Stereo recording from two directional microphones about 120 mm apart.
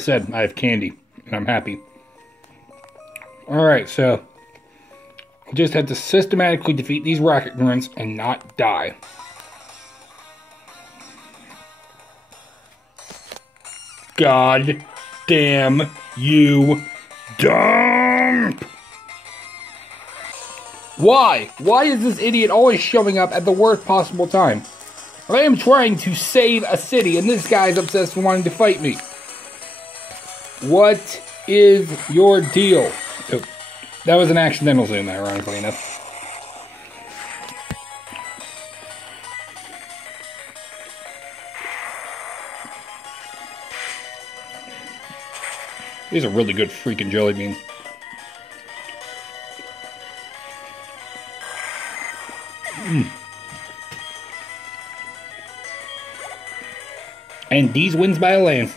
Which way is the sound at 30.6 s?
20° left (ahead or behind).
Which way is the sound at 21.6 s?
25° left (ahead or behind).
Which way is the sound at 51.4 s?
5° right (ahead or behind).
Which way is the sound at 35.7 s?
80° left.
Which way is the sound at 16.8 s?
50° left (ahead or behind).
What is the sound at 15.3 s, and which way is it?
Groan, 25° left (ahead or behind).